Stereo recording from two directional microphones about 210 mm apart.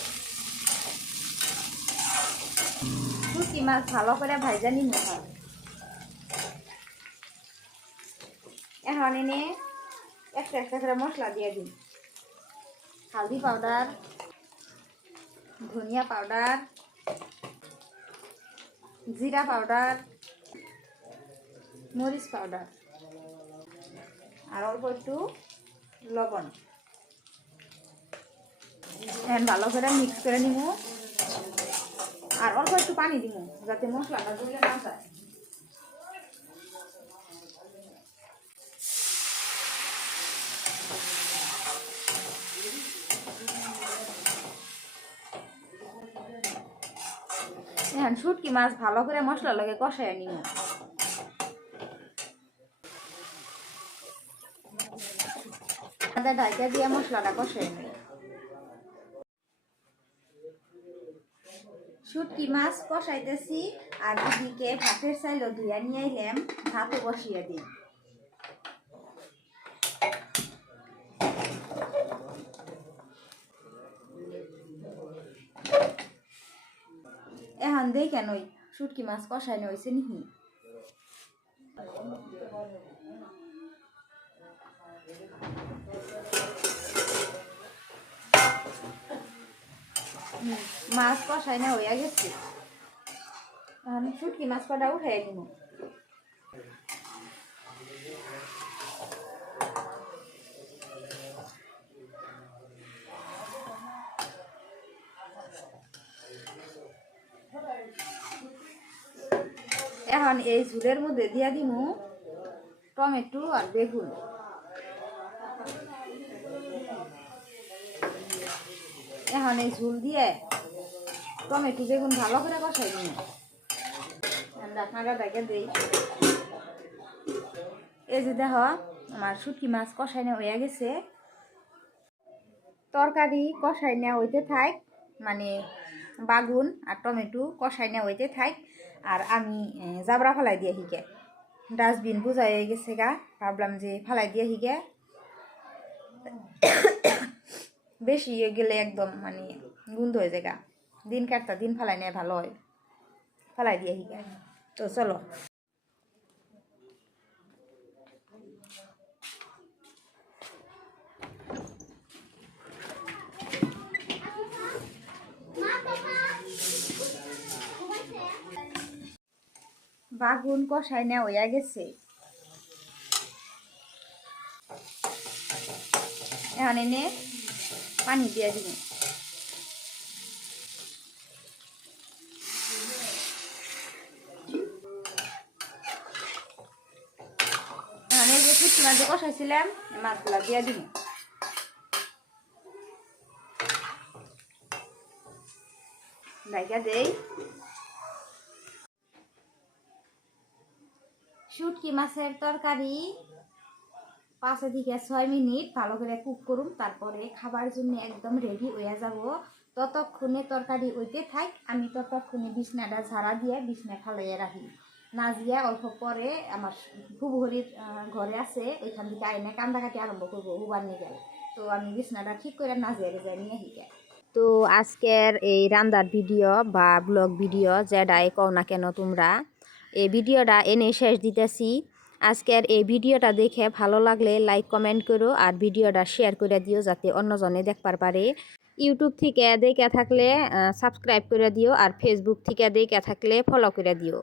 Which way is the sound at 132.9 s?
10° right (ahead or behind).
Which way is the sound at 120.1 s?
15° right (ahead or behind).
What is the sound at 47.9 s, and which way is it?
A woman's voice, 10° right (ahead or behind).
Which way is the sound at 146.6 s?
10° right (ahead or behind).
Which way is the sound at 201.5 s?
20° right (ahead or behind).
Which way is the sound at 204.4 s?
15° right (ahead or behind).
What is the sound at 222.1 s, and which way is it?
A woman's voice, 20° right (ahead or behind).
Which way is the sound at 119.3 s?
15° right (ahead or behind).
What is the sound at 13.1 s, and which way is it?
Dishes, 10° right (ahead or behind).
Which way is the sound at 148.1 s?
15° right (ahead or behind).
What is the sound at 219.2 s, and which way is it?
A woman's voice, 20° right (ahead or behind).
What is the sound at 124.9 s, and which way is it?
A woman's voice, 10° right (ahead or behind).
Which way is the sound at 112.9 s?
20° right (ahead or behind).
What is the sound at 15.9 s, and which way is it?
Dishes, 10° right (ahead or behind).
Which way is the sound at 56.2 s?
15° right (ahead or behind).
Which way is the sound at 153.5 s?
10° right (ahead or behind).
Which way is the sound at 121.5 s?
15° right (ahead or behind).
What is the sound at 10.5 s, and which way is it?
Speech, 5° right (ahead or behind).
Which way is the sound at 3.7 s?
10° right (ahead or behind).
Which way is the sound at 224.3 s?
20° left (ahead or behind).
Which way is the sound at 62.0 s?
15° right (ahead or behind).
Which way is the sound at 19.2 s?
10° right (ahead or behind).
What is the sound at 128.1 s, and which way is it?
A woman's voice, 10° right (ahead or behind).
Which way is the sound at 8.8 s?
5° right (ahead or behind).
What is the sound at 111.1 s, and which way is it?
A woman's voice, 15° right (ahead or behind).